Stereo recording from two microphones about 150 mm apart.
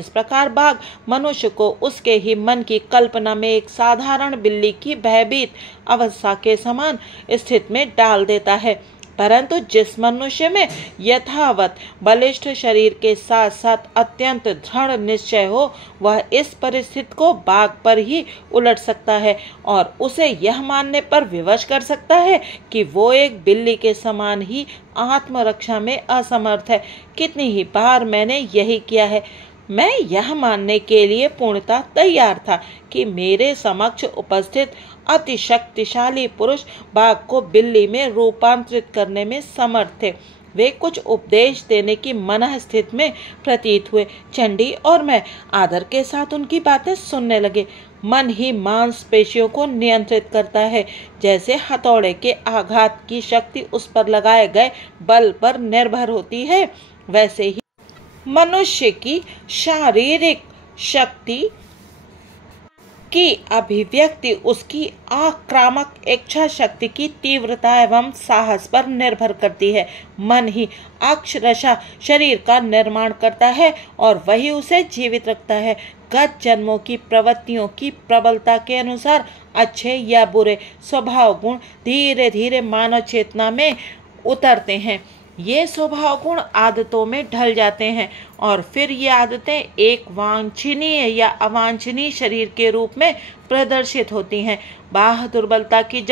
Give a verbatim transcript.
इस प्रकार बाघ मनुष्य को उसके ही मन की कल्पना में एक साधारण बिल्ली की भयभीत अवस्था के समान स्थिति में डाल देता है, परंतु जिस मनुष्य में यथावत बलिष्ठ शरीर के साथ साथ अत्यंत दृढ़ निश्चय हो, वह इस परिस्थिति को बाघ पर ही उलट सकता है और उसे यह मानने पर विवश कर सकता है कि वो एक बिल्ली के समान ही आत्मरक्षा में असमर्थ है। कितनी ही बार मैंने यही किया है। मैं यह मानने के लिए पूर्णतः तैयार था कि मेरे समक्ष उपस्थित अति शक्तिशाली पुरुष बाघ को बिल्ली में रूपांतरित करने में समर्थ थे। वे कुछ उपदेश देने की मनः स्थिति में प्रतीत हुए। चंडी और मैं आदर के साथ उनकी बातें सुनने लगे। मन ही मांसपेशियों को नियंत्रित करता है, जैसे हथौड़े के आघात की शक्ति उस पर लगाए गए बल पर निर्भर होती है, वैसे ही मनुष्य की शारीरिक शक्ति की अभिव्यक्ति उसकी आक्रामक इच्छा शक्ति की तीव्रता एवं साहस पर निर्भर करती है। मन ही अक्षरशः शरीर का निर्माण करता है और वही उसे जीवित रखता है। गत जन्मों की प्रवृत्तियों की प्रबलता के अनुसार अच्छे या बुरे स्वभाव गुण धीरे धीरे मानव चेतना में उतरते हैं। ये स्वभाव गुण आदतों में ढल जाते हैं और फिर ये आदतें एक वांछनीय या अवांछनीय शरीर के रूप में प्रदर्शित होती हैं। बाह्य दुर्बलता की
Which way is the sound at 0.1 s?
40° right (ahead or behind).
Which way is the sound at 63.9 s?
45° right (ahead or behind).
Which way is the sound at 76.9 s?
50° right (ahead or behind).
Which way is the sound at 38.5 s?
40° right (ahead or behind).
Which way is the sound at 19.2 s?
40° right (ahead or behind).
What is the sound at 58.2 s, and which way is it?
A woman's voice, 45° right (ahead or behind).